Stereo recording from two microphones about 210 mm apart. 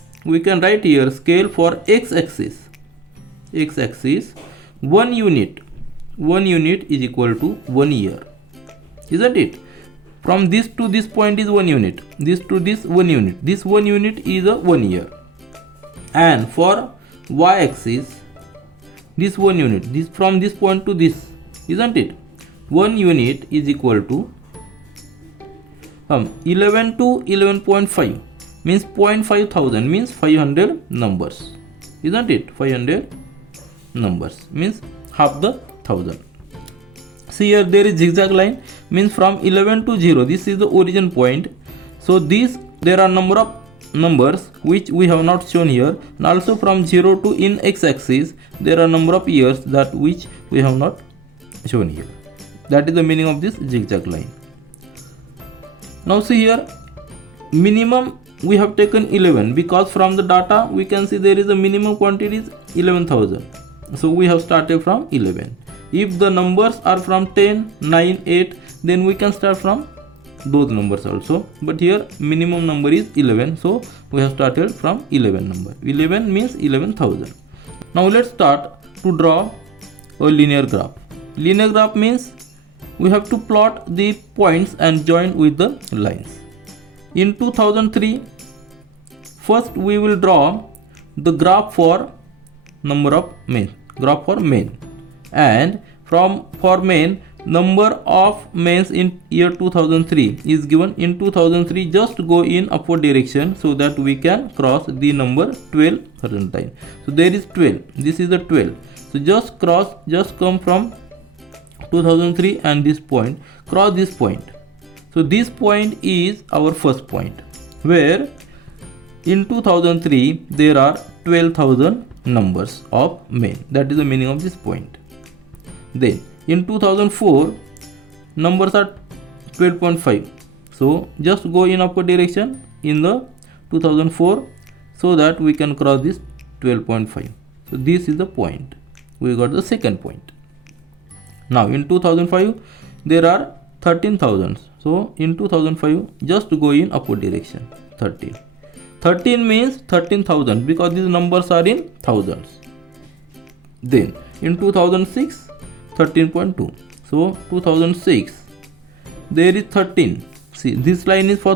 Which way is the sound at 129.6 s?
50° right (ahead or behind).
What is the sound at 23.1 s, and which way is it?
Speech, 50° right (ahead or behind).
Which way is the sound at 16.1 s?
50° right (ahead or behind).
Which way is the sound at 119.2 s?
50° right (ahead or behind).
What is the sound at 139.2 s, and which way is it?
Speech, 50° right (ahead or behind).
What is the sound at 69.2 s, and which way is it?
Speech, 55° right (ahead or behind).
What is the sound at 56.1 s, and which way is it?
Speech, 50° right (ahead or behind).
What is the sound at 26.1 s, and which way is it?
Speech, 50° right (ahead or behind).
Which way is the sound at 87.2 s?
50° right (ahead or behind).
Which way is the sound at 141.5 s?
50° right (ahead or behind).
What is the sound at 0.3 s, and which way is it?
Speech, 50° right (ahead or behind).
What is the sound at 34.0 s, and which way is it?
Speech, 50° right (ahead or behind).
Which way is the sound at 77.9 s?
55° right (ahead or behind).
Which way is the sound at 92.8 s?
50° right (ahead or behind).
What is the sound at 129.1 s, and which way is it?
Music, centre (ahead or behind).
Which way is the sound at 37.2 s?
50° right (ahead or behind).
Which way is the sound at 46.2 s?
50° right (ahead or behind).